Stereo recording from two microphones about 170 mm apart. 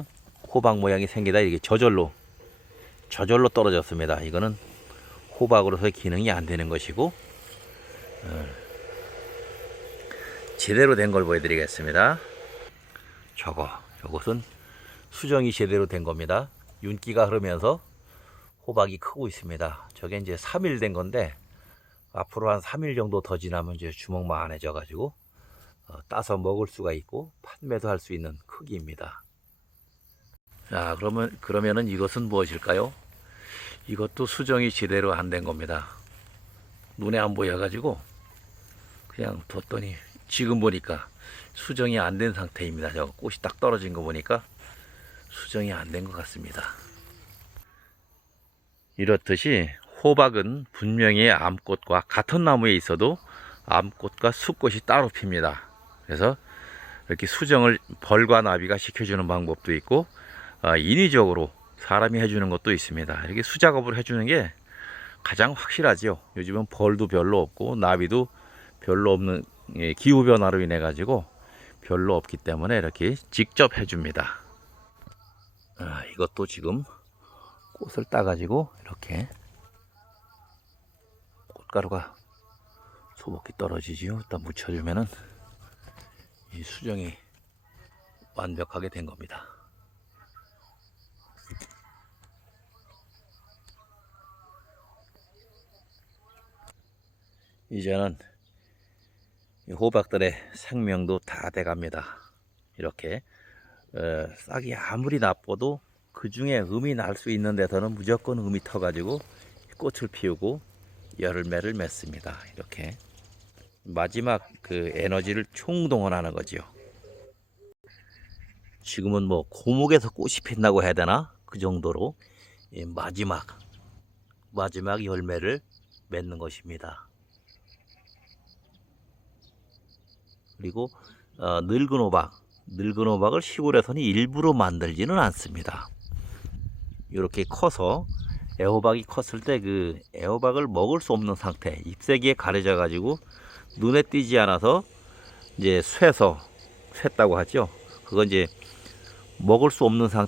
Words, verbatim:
호박 모양이 생기다 이게 저절로 저절로 떨어졌습니다. 이거는 호박으로서의 기능이 안 되는 것이고, 어, 제대로 된 걸 보여드리겠습니다. 저거, 저것은 수정이 제대로 된 겁니다. 윤기가 흐르면서 호박이 크고 있습니다. 저게 이제 삼 일 된 건데, 앞으로 한 삼 일 정도 더 지나면 이제 주먹만해져 가지고 어, 따서 먹을 수가 있고 판매도 할 수 있는 크기입니다. 자, 그러면 그러면은 이것은 무엇일까요? 이것도 수정이 제대로 안 된 겁니다. 눈에 안 보여 가지고 그냥 뒀더니 지금 보니까 수정이 안 된 상태입니다. 저 꽃이 딱 떨어진 거 보니까 수정이 안 된 것 같습니다. 이렇듯이 호박은 분명히 암꽃과 같은 나무에 있어도 암꽃과 수꽃이 따로 핍니다. 그래서 이렇게 수정을 벌과 나비가 시켜주는 방법도 있고, 어, 인위적으로 사람이 해주는 것도 있습니다. 이렇게 수작업을 해주는 게 가장 확실하죠. 요즘은 벌도 별로 없고 나비도 별로 없는, 예, 기후변화로 인해 가지고 별로 없기 때문에 이렇게 직접 해줍니다. 아, 이것도 지금 꽃을 따가지고 이렇게 꽃가루가 소복히 떨어지지요. 일단 묻혀주면은 이 수정이 완벽하게 된 겁니다. 이제는 이 호박들의 생명도 다 돼갑니다. 이렇게 어, 싹이 아무리 나빠도 그 중에 음이 날 수 있는 데서는 무조건 음이 터가지고 꽃을 피우고 열매를 맺습니다. 이렇게 마지막 그 에너지를 총동원하는 거지요. 지금은 뭐 고목에서 꽃이 핀다고 해야 되나? 그 정도로 이 마지막 마지막 열매를 맺는 것입니다. 그리고 어, 늙은 호박, 늙은 호박을 시골에서는 일부러 만들지는 않습니다. 이렇게 커서 애호박이 컸을 때 그 애호박을 먹을 수 없는 상태, 잎새기에 가려져 가지고 눈에 띄지 않아서 이제 쇠서 샜다고 하죠. 그건 이제 먹을 수 없는 상태.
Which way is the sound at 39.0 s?
5° left (ahead or behind).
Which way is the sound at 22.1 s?
Centre (ahead or behind).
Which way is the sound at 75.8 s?
5° left (ahead or behind).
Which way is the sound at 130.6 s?
Centre (ahead or behind).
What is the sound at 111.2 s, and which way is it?
Speech, centre (ahead or behind).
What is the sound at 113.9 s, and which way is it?
Speech, centre (ahead or behind).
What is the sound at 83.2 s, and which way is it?
Speech, 10° left (ahead or behind).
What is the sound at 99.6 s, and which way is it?
Speech, centre (ahead or behind).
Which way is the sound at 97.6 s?
5° left (ahead or behind).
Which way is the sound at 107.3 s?
15° left (ahead or behind).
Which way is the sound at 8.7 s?
55° right (ahead or behind).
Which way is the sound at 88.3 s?
Centre (ahead or behind).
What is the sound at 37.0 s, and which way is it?
Speech, 10° left (ahead or behind).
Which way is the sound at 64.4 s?
10° left (ahead or behind).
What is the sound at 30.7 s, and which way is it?
Speech, 5° left (ahead or behind).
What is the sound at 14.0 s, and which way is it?
Speech, 5° left (ahead or behind).